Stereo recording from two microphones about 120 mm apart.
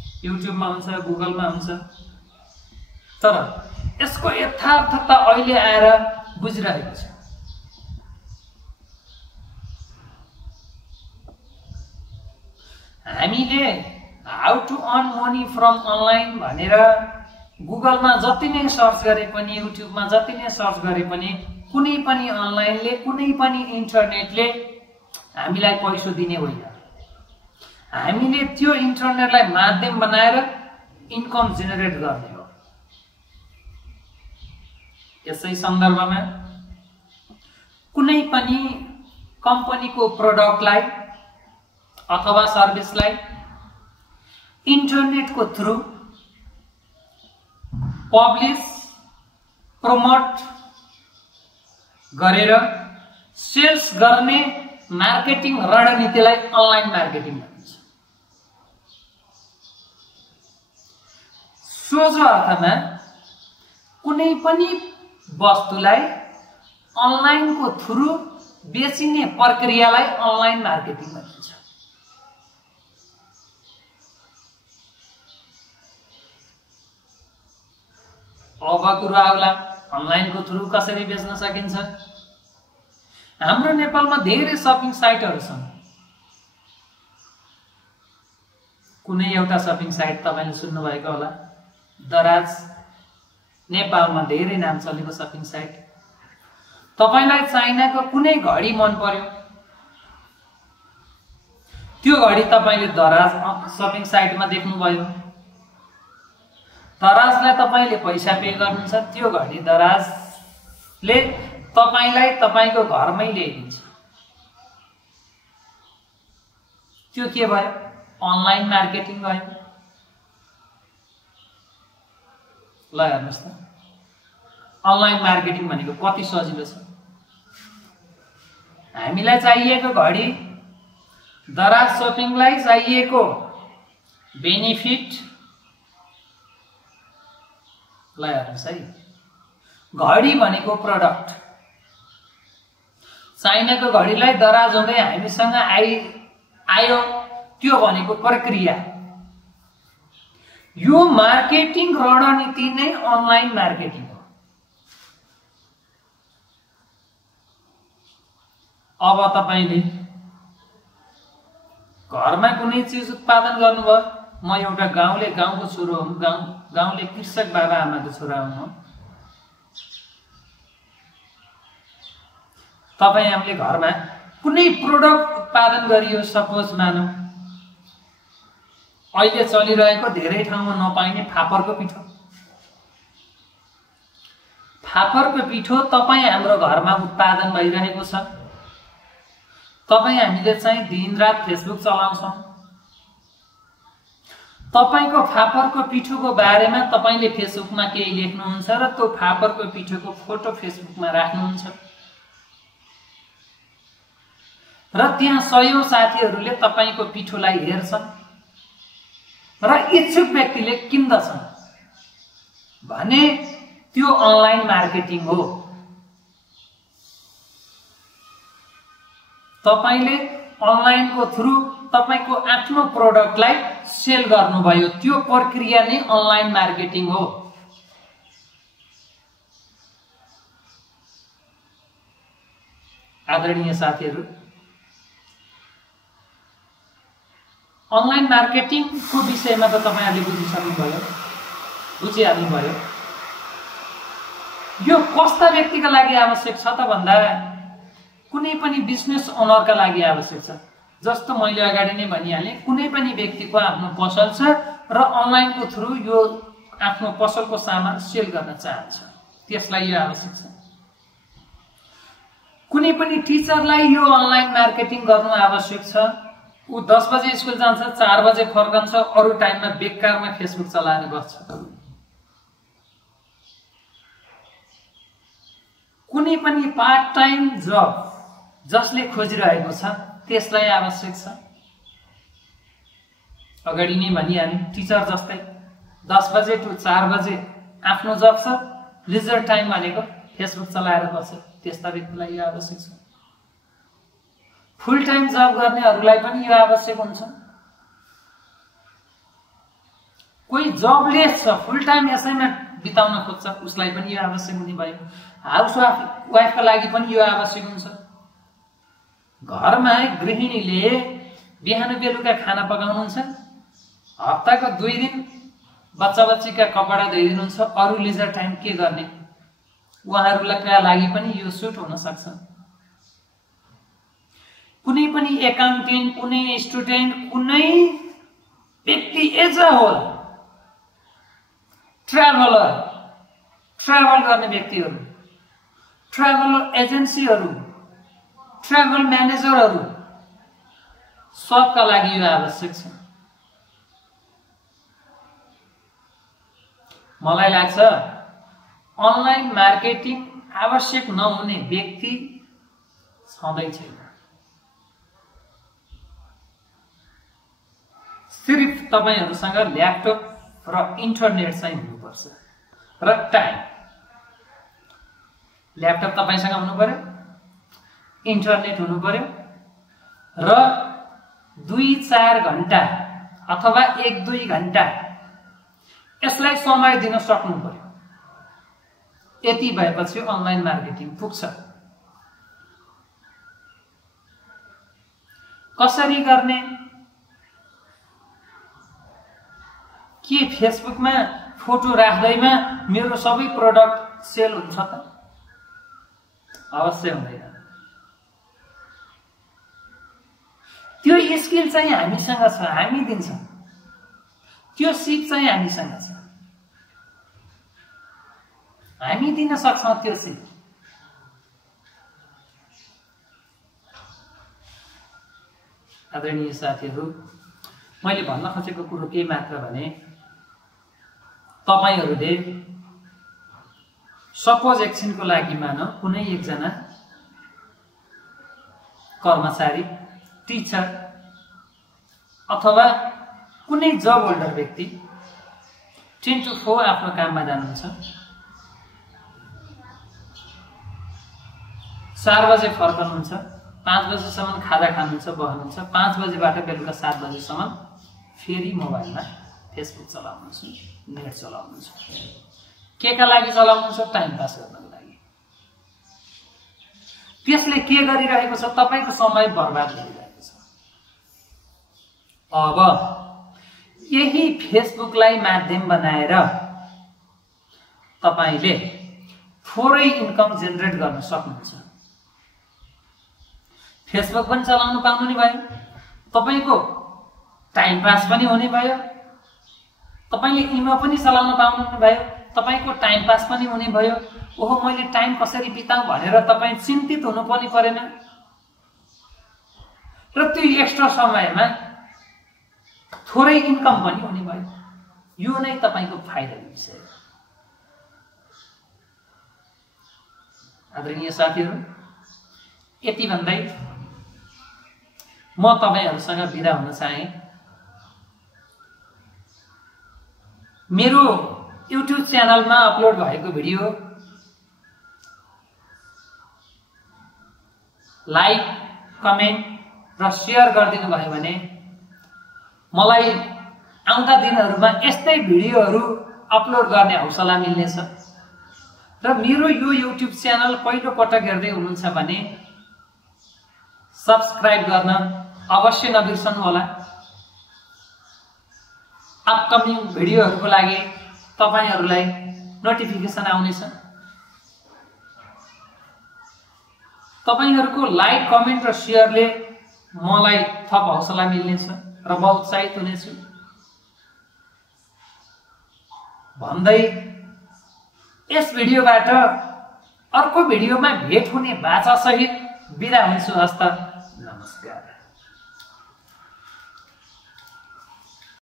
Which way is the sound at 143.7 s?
30° left (ahead or behind).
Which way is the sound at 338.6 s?
15° left (ahead or behind).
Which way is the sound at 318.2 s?
20° left (ahead or behind).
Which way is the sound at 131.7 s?
Centre (ahead or behind).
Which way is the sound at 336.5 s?
40° left (ahead or behind).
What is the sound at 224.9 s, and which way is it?
A man's voice, 5° right (ahead or behind).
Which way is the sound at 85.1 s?
15° left (ahead or behind).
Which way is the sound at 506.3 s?
25° left (ahead or behind).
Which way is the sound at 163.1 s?
25° left (ahead or behind).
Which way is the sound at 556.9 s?
5° left (ahead or behind).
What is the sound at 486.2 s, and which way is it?
Speech, 30° left (ahead or behind).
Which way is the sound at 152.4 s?
10° right (ahead or behind).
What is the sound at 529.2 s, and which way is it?
A man's voice, 20° left (ahead or behind).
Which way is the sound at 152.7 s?
20° left (ahead or behind).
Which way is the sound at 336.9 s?
20° left (ahead or behind).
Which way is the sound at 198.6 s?
20° left (ahead or behind).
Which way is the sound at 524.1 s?
15° right (ahead or behind).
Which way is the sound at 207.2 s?
15° left (ahead or behind).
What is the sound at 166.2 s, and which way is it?
Speech, 10° left (ahead or behind).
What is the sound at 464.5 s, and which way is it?
Speech, 30° left (ahead or behind).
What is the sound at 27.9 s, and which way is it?
A woman's voice, centre (ahead or behind).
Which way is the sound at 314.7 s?
5° left (ahead or behind).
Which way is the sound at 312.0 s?
35° left (ahead or behind).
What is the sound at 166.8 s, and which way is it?
A man's voice, 25° left (ahead or behind).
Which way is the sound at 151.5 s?
15° right (ahead or behind).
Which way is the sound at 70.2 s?
5° left (ahead or behind).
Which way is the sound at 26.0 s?
15° left (ahead or behind).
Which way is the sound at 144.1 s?
15° left (ahead or behind).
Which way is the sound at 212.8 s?
20° left (ahead or behind).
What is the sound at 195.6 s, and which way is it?
Speech, 30° left (ahead or behind).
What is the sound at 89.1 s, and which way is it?
Speech, 10° left (ahead or behind).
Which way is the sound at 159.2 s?
40° left (ahead or behind).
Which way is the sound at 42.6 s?
25° left (ahead or behind).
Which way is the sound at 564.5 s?
5° left (ahead or behind).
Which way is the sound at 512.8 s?
30° left (ahead or behind).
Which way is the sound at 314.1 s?
20° left (ahead or behind).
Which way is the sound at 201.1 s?
Centre (ahead or behind).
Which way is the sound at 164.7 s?
20° left (ahead or behind).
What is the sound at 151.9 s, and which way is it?
A man's voice, 10° left (ahead or behind).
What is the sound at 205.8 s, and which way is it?
Speech, 20° left (ahead or behind).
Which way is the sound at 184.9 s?
35° left (ahead or behind).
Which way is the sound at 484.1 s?
5° right (ahead or behind).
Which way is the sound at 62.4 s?
5° left (ahead or behind).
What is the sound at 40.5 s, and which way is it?
A woman's voice, centre (ahead or behind).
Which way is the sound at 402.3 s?
15° left (ahead or behind).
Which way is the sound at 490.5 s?
35° left (ahead or behind).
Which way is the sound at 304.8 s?
15° left (ahead or behind).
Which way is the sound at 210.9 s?
30° left (ahead or behind).